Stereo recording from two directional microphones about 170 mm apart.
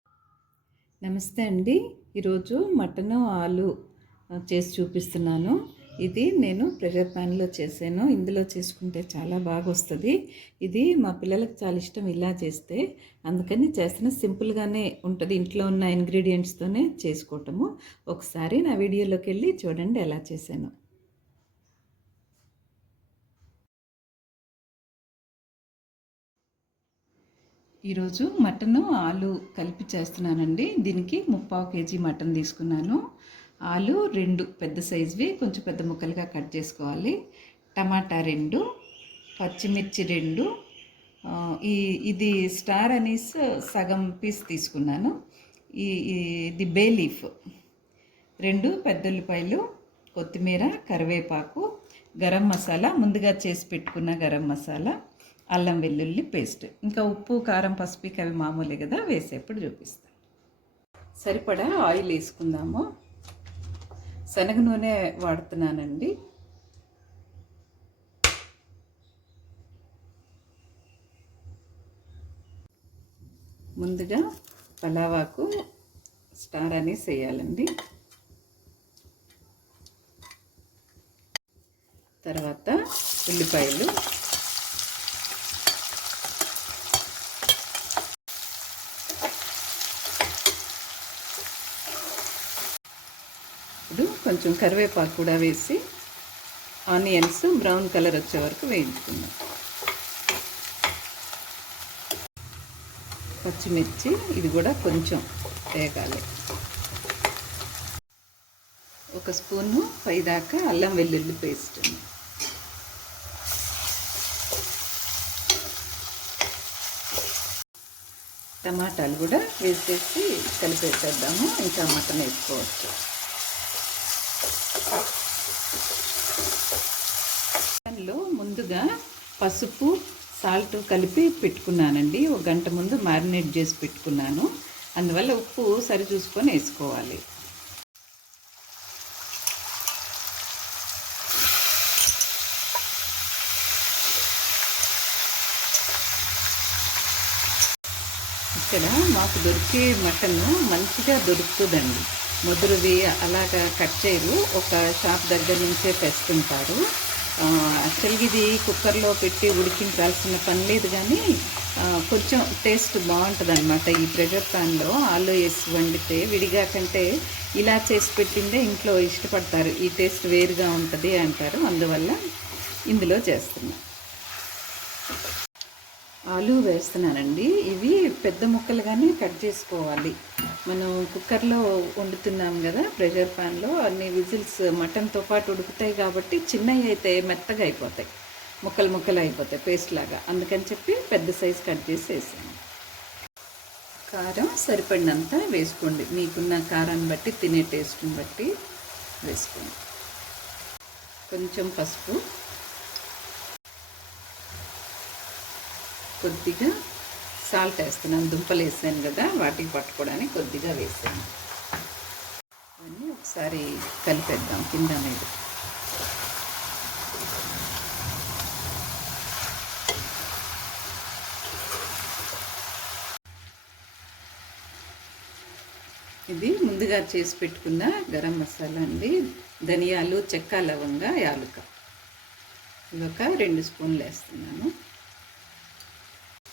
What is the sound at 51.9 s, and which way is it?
Speech, 45° left (ahead or behind).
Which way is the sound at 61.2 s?
35° right (ahead or behind).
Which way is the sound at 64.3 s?
35° right (ahead or behind).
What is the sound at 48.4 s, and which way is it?
Speech, 60° left (ahead or behind).